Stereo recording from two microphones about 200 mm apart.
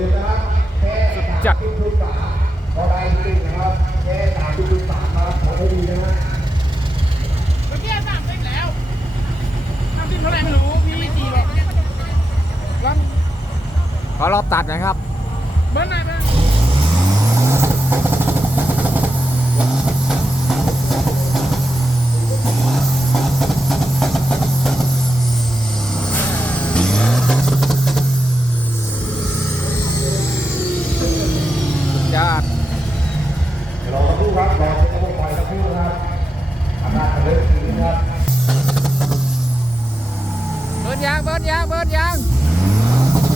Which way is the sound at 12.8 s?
55° left (ahead or behind).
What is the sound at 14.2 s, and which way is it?
Speech, 15° left (ahead or behind).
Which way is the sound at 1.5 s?
10° left (ahead or behind).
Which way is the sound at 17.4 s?
10° right (ahead or behind).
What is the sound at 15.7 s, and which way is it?
Speech, 60° left (ahead or behind).